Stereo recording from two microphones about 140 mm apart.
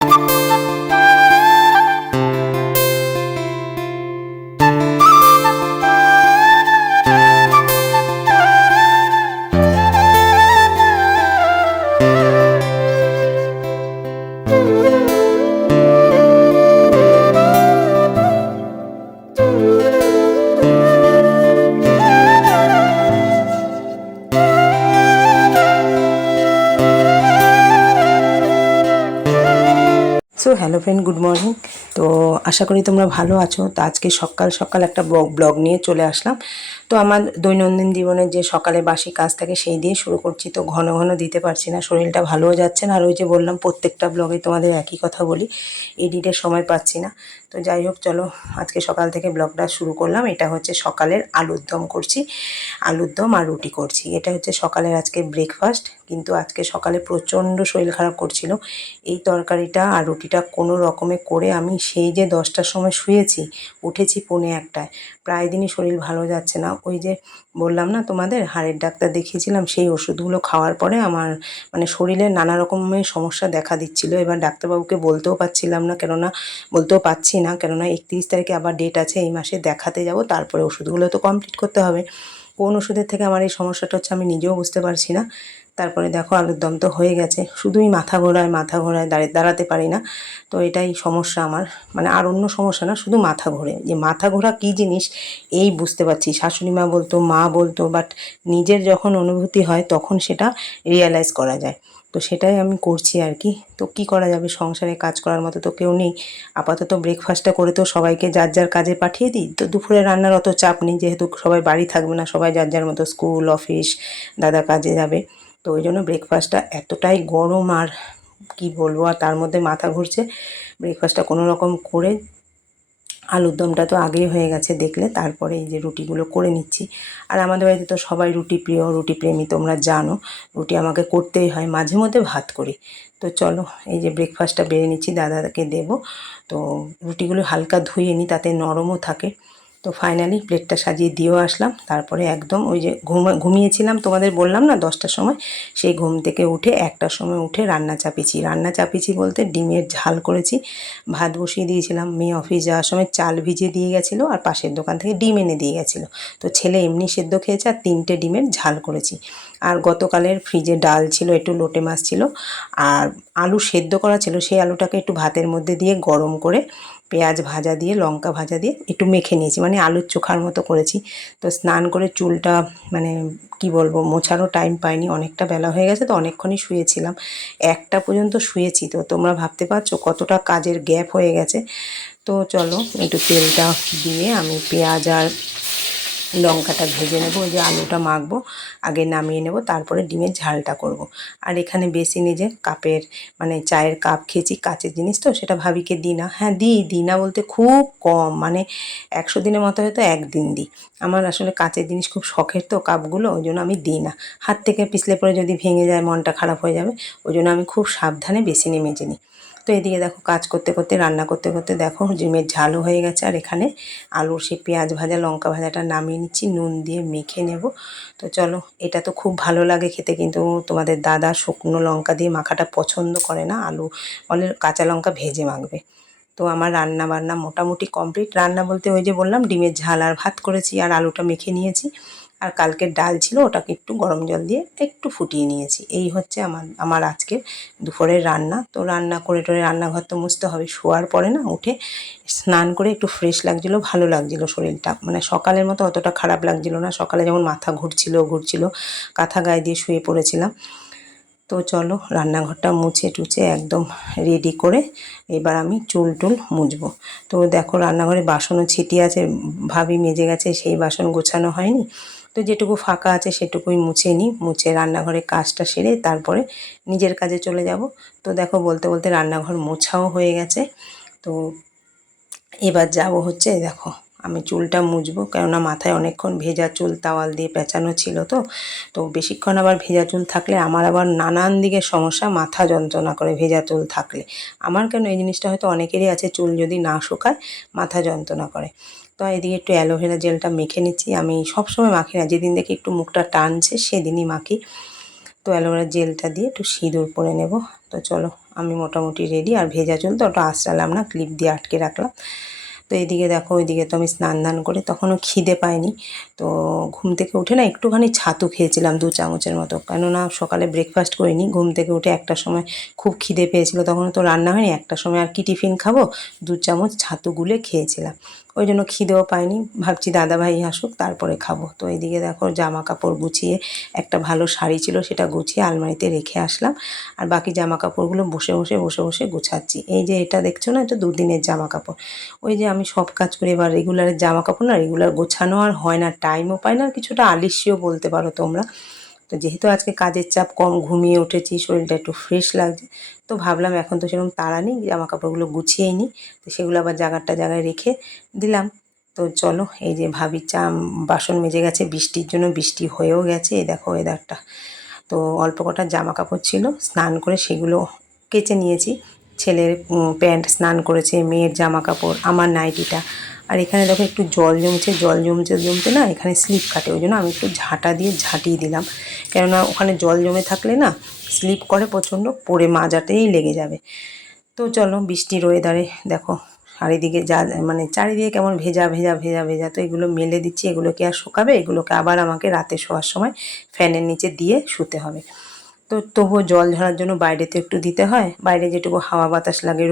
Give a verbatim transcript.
So hello friend good morning. तो आशा करी तुम्हारा भालो आछो। तो आज के सकाल सकाल एक ब्लग निये चले आसलाम। तो आमार दैनन्दिन जीवने जे सकाले बासी काज थाके सेई दिये शुरू करछि। तो घन घन दिते पारछि ना, शरीरटा भालो जाच्छे ना। और ओई जे बोललाम प्रत्येकटा ब्लगे तोमादेर एकई कथा बोली, एडिटेर समय पाচ্ছি ना। तो যাই হোক चलो आज के सकाल থেকে ব্লগটা शुरू करलाम। এটা হচ্ছে সকালের আলুর দম করছি, আলুর দম আর রুটি করছি। এটা হচ্ছে সকালের আজকে ব্রেকফাস্ট। কিন্তু আজকে সকালে প্রচণ্ড শরীর খারাপ করছিল। এই তরকারিটা আর রুটিটা কোনো রকমে করে আমি সেই যে দশটার সময় শুয়েছি, উঠেছি পৌনে একটায়। প্রায় দিনই শরীর ভালো যাচ্ছে না। ওই যে বললাম না তোমাদের হাড়ের ডাক্তার দেখিয়েছিলাম, সেই ওষুধগুলো খাওয়ার পরে আমার মানে শরীরে নানা রকমের সমস্যা দেখা দিচ্ছিল। এবার ডাক্তারবাবুকে বলতেও পারছিলাম না, কেননা বলতেও পাচ্ছি না কেননা একত্রিশ তারিখে আবার ডেট আছে, এই মাসে দেখাতে যাব। তারপরে ওষুধগুলো তো কমপ্লিট করতে হবে। কোন ওষুধের থেকে আমার এই সমস্যাটা হচ্ছে আমি নিজেও বুঝতে পারছি না। তারপরে দেখো আলুর দম তো হয়ে গেছে, শুধুই মাথা ঘোরায় মাথা ঘোরায় দাঁড়িয়ে দাঁড়াতে পারি না। তো এটাই সমস্যা আমার, মানে আর অন্য সমস্যা না, শুধু মাথা ঘোরে। যে মাথা ঘোরা কী জিনিস এই বুঝতে পারছি। শাশুড়ি মা বলতো, মা বলতো, বাট নিজের যখন অনুভূতি হয় তখন সেটা রিয়েলাইজ করা যায়। তো সেটাই আমি করছি আর কি। তো কি করা যাবে, সংসারে কাজ করার মতো তো কেউ নেই। আপাতত ব্রেকফাস্টটা করে তো সবাইকে যার যার কাজে পাঠিয়ে দিই। তো দুপুরে রান্নার অত চাপ নেই, যেহেতু সবাই বাড়ি থাকবে না, সবাই যার যার মতো স্কুল অফিস দাদা কাজে যাবে। তো ওই জন্য ব্রেকফাস্টটা এতটাই গরম আর কি বলবো, আর তার মধ্যে মাথা ঘুরছে। ব্রেকফাস্টটা কোনো রকম করে আলুর দমটা তো আগেই হয়ে গেছে দেখলে, তারপরে এই যে রুটিগুলো করে নিচ্ছি। আর আমাদের বাড়িতে তো সবাই রুটি প্রিয়, রুটি প্রেমী, তোমরা জানো। রুটি আমাকে করতেই হয়, মাঝে মধ্যে ভাত করি। তো চলো এই যে ব্রেকফাস্টটা বেড়ে নিচ্ছি, দাদাকে দেবো। তো রুটিগুলো হালকা ধুয়ে নিই, তাতে নরমও থাকে। তো ফাইনালি প্লেটটা সাজিয়ে দিয়েও আসলাম। তারপরে একদম ওই যে ঘুমা ঘুমিয়েছিলাম তোমাদের বললাম না দশটার সময়, সেই ঘুম থেকে উঠে একটার সময় উঠে রান্না চাপিয়েছি। রান্না চাপিয়েছি বলতে ডিমের ঝাল করেছি, ভাত বসিয়ে দিয়েছিলাম। মেয়ে অফিস যাওয়ার সময় চাল ভিজে দিয়ে গেছিলো, আর পাশের দোকান থেকে ডিম এনে দিয়ে গেছিলো। তো ছেলে এমনি সেদ্ধ খেয়েছে, আর তিনটে ডিমের ঝাল করেছি। আর গতকালের ফ্রিজে ডাল ছিল, একটু লোটে মাছ ছিল, আর আলু সেদ্ধ করা ছিল। সেই আলুটাকে একটু ভাতের মধ্যে দিয়ে গরম করে পেঁয়াজ ভাজা দিয়ে লঙ্কা ভাজা দিয়ে একটু মেখে নিয়েছি, মানে আলুর চোখার মতো করেছি। তো স্নান করে চুলটা মানে কি বলবো মোছারও টাইম পাইনি, অনেকটা বেলা হয়ে গেছে। তো অনেকক্ষণই শুয়েছিলাম, একটা পর্যন্ত শুয়েছি। তো তোমরা ভাবতে পারছো কতটা কাজের গ্যাপ হয়ে গেছে। তো চলো একটু তেলটা দিয়ে আমি পেঁয়াজ আর লঙ্কাটা ভেজে নেব। ওই যে আলুটা মাখবো, আগে নামিয়ে নেব, তারপরে ডিমের ঝালটা করব। আর এখানে বেশি নিজে কাপের মানে চায়ের কাপ খেয়েছি, কাচের জিনিস তো সেটা ভাবিকে দিই না। হ্যাঁ দিই, দিই না বলতে খুব কম, মানে একশো দিনের মতো হয়তো একদিন দিই। আমার আসলে কাচের জিনিস খুব শখের তো কাপগুলো, ওই জন্য আমি দিই না। হাত থেকে পিছলে পরে যদি ভেঙে যায় মনটা খারাপ হয়ে যাবে, ওই জন্য আমি খুব সাবধানে বেশি নিয়ে মেজে নিই। তো এদিকে দেখো কাজ করতে করতে রান্না করতে করতে দেখো ডিমের ঝালও হয়ে গেছে। আর এখানে আলুর সেই পেঁয়াজ ভাজা লঙ্কা ভাজাটা নামিয়ে নিচ্ছি, নুন দিয়ে মেখে নেব। তো চলো, এটা তো খুব ভালো লাগে খেতে, কিন্তু তোমাদের দাদা শুকনো লঙ্কা দিয়ে মাখাটা পছন্দ করে না, আলু বলে কাঁচা লঙ্কা ভেজে মাখবে। তো আমার রান্না বান্না মোটামুটি কমপ্লিট। রান্না বলতে ওই যে বললাম ডিমের ঝাল আর ভাত করেছি, আর আলুটা মেখে নিয়েছি, আর কালকের ডাল ছিল ওটাকে একটু গরম জল দিয়ে একটু ফুটিয়ে নিয়েছি। এই হচ্ছে আমার আমার আজকের দুপুরের রান্না। তো রান্না করে টোরে রান্নাঘর তো মুছতে হবে, শোয়ার পরে না উঠে স্নান করে একটু ফ্রেশ লাগছিলো, ভালো লাগছিলো শরীরটা, মানে সকালের মতো অতটা খারাপ লাগছিলো না। সকালে যেমন মাথা ঘুরছিল ঘুরছিল কাঁথা গায়ে দিয়ে শুয়ে পড়েছিলাম। তো চলো রান্নাঘরটা মুছে টুছে একদম রেডি করে এবার আমি চুল টুল মুছবো। তো দেখো রান্নাঘরে বাসনও ছিটিয়ে আছে, ভাবি মেজে গেছে, সেই বাসন গোছানো হয়নি। তো যেটুকু ফাঁকা আছে সেটুকুই মুছে নিই, মুছে রান্নাঘরে কাজটা সেরে তারপরে নিজের কাজে চলে যাব। তো দেখো বলতে বলতে রান্নাঘর মোছাও হয়ে গেছে। তো এবার যাব হচ্ছে দেখো আমি চুলটা মুছবো, কেননা মাথায় অনেকক্ষণ ভেজা চুল তাওয়াল দিয়ে পেঁচানো ছিল। তো তো বেশিক্ষণ আবার ভেজা চুল থাকলে আমার আবার নানান দিকের সমস্যা, মাথা যন্ত্রণা করে ভেজা চুল থাকলে। আমার কেন এই জিনিসটা হয়তো অনেকেরই আছে, চুল যদি না শুকায় মাথা যন্ত্রণা করে। তো এদিকে একটু অ্যালোভেরা জেলটা মেখে নিচ্ছি। আমি সবসময় মাখি না, যেদিন দেখি একটু মুখটা টানছে সেদিনই মাখি। তো অ্যালোভেরা জেলটা দিয়ে একটু সিঁদুর পরে নেব। তো চলো আমি মোটামুটি রেডি। আর ভেজা চুল তো ওটা আঁচড়ালাম না, ক্লিপ দিয়ে আটকে রাখলাম। তো এদিকে দেখো ওইদিকে তো আমি স্নান ধান করে তখনও খিদে পাইনি। তো ঘুম থেকে উঠে না একটুখানি ছাতু খেয়েছিলাম দু চামচের মতো, কেননা সকালে ব্রেকফাস্ট করিনি। ঘুম থেকে উঠে একটা সময় খুব খিদে পেয়েছিল, তখনও তো রান্না হয়নি। একটা সময় আর কি টিফিন খাবো, দু চামচ ছাতু গুলে খেয়েছিলাম, ওই জন্য খিদেও পাইনি। ভাবছি দাদাভাই আসুক তারপরে খাবো। তো এইদিকে দেখো জামা কাপড় গুছিয়ে, একটা ভালো শাড়ি ছিল সেটা গুছিয়ে আলমারিতে রেখে আসলাম। আর বাকি জামা কাপড়গুলো বসে বসে বসে বসে গুছাচ্ছি। এই যে এটা দেখছো না, এটা দুদিনের জামা কাপড়। ওই যে আমি সব কাজ করি, এবার রেগুলারের জামা কাপড় না রেগুলার গোছানো আর হয় না, টাইমও পাই না, আর কিছুটা আলিস্যও বলতে পারো তোমরা। তো যেহেতু আজকে কাজের চাপ কম, ঘুমিয়ে উঠেছি, শরীরটা একটু ফ্রেশ লাগছে, তো ভাবলাম এখন তো সেরকম তাড়া নেই, জামা কাপড়গুলো গুছিয়েই নিই। তো সেগুলো আবার জায়গাটা জায়গায় রেখে দিলাম। তো চলো এই যে ভাবি চা বাসন মেজে গেছে, বৃষ্টির জন্য বৃষ্টি হয়েও গেছে, এই দেখো ওয়েদারটা। তো অল্প কটা জামা কাপড় ছিল, স্নান করে সেগুলো কেচে নিয়েছি। ছেলের প্যান্ট স্নান করেছে, মেয়ের জামা কাপড়, আমার নাইটিটা। আর এখানে দেখো একটু জল জমছে, জল জমছে জমতে না এখানে স্লিপ কাটে, ওই জন্য আমি একটু ঝাঁটা দিয়ে ঝাঁটিয়ে দিলাম, কেননা ওখানে জল জমে থাকলে না স্লিপ করে প্রচণ্ড, পরে মাজাতেই লেগে যাবে। তো চলো বৃষ্টির ওয়েদারে দেখো চারিদিকে যা মানে চারিদিকে কেমন ভেজা ভেজা ভেজা ভেজা। তো এগুলো মেলে দিচ্ছি, এগুলোকে আর শুকাবে, এগুলোকে আবার আমাকে রাতে শোয়ার সময় ফ্যানের নিচে দিয়ে শুতে হবে। তো তবুও জল ঝরার জন্য বাইরেতে একটু দিতে হয়, বাইরে যেটুকু হাওয়া বাতাস লাগে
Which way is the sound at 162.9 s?
20° right (ahead or behind).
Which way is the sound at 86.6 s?
5° left (ahead or behind).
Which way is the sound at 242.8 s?
5° right (ahead or behind).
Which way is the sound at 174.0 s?
25° right (ahead or behind).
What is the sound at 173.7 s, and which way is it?
Speech, 35° right (ahead or behind).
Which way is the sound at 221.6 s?
20° right (ahead or behind).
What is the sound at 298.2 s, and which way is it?
Speech, 10° right (ahead or behind).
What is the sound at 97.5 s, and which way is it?
Speech, 15° right (ahead or behind).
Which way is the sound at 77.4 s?
30° right (ahead or behind).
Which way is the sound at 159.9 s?
Centre (ahead or behind).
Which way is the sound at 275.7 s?
5° right (ahead or behind).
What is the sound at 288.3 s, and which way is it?
Speech, 10° right (ahead or behind).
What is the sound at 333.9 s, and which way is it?
Speech, 25° right (ahead or behind).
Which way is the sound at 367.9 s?
5° right (ahead or behind).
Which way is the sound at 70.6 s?
20° right (ahead or behind).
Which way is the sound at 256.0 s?
10° right (ahead or behind).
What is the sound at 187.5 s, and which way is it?
Speech, 15° right (ahead or behind).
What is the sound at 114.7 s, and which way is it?
Speech, 5° left (ahead or behind).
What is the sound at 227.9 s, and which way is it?
Speech, 25° right (ahead or behind).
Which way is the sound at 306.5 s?
10° right (ahead or behind).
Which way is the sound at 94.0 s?
30° right (ahead or behind).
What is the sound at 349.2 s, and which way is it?
Speech, 5° left (ahead or behind).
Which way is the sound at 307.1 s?
Centre (ahead or behind).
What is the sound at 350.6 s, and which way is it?
Speech, 10° right (ahead or behind).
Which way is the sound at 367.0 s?
15° right (ahead or behind).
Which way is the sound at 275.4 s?
15° right (ahead or behind).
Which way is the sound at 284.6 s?
15° right (ahead or behind).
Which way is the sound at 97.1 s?
25° right (ahead or behind).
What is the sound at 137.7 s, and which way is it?
Speech, 5° left (ahead or behind).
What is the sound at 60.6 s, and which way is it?
Speech, 5° right (ahead or behind).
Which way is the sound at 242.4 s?
20° right (ahead or behind).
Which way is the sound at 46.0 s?
15° left (ahead or behind).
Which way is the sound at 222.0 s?
5° right (ahead or behind).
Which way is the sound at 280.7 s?
30° right (ahead or behind).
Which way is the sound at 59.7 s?
15° right (ahead or behind).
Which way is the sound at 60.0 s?
5° left (ahead or behind).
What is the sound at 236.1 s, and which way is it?
Speech, 10° right (ahead or behind).